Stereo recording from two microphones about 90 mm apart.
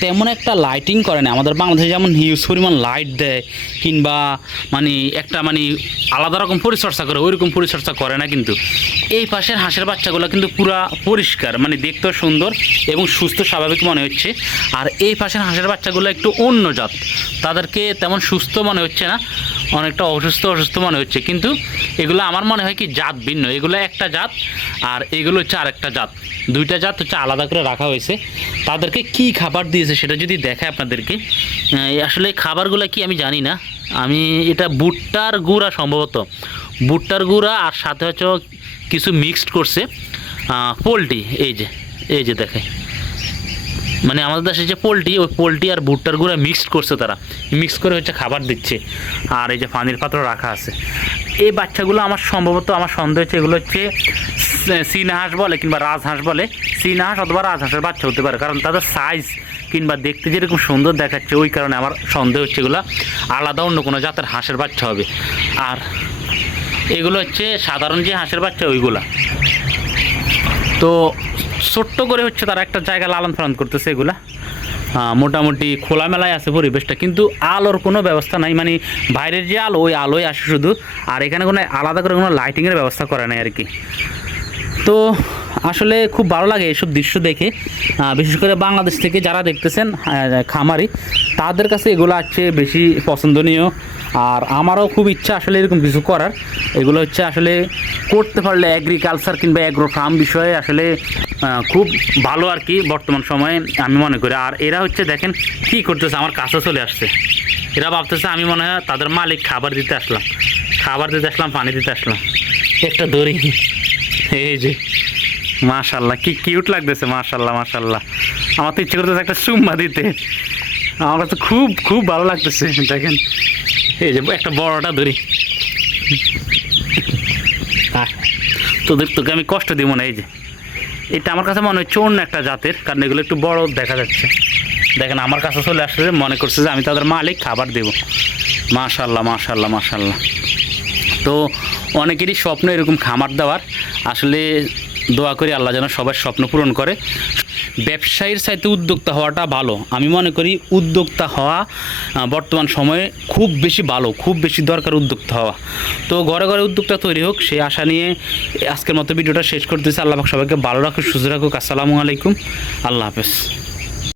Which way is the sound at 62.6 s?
35° right (ahead or behind).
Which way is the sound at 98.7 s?
40° right (ahead or behind).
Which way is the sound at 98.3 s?
30° right (ahead or behind).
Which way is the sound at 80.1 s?
50° right (ahead or behind).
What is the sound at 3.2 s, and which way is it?
Speech, 65° right (ahead or behind).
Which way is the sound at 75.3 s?
75° right (ahead or behind).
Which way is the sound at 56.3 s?
15° right (ahead or behind).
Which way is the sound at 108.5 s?
10° right (ahead or behind).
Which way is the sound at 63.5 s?
15° right (ahead or behind).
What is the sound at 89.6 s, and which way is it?
Speech, 35° right (ahead or behind).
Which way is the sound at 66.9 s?
20° right (ahead or behind).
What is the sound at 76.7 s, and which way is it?
Speech, 85° right.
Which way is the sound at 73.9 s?
20° right (ahead or behind).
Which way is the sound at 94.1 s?
60° right (ahead or behind).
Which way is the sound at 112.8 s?
65° right (ahead or behind).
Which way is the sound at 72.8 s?
30° right (ahead or behind).